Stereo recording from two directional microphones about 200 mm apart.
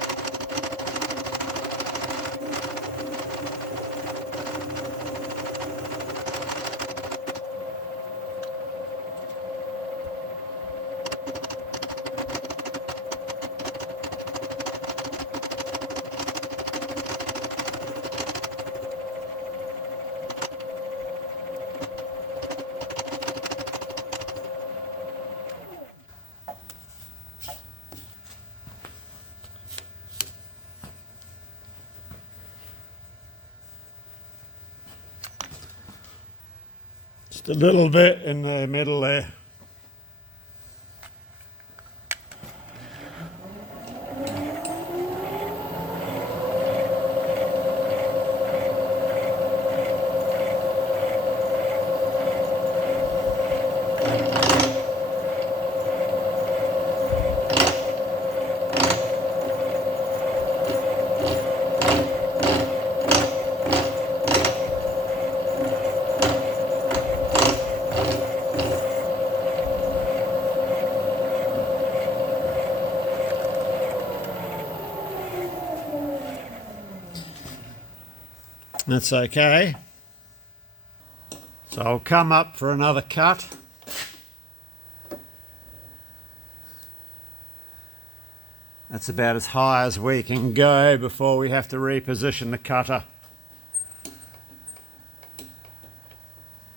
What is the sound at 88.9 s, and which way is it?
Speech, 15° left (ahead or behind).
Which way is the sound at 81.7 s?
10° right (ahead or behind).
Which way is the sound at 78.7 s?
40° left (ahead or behind).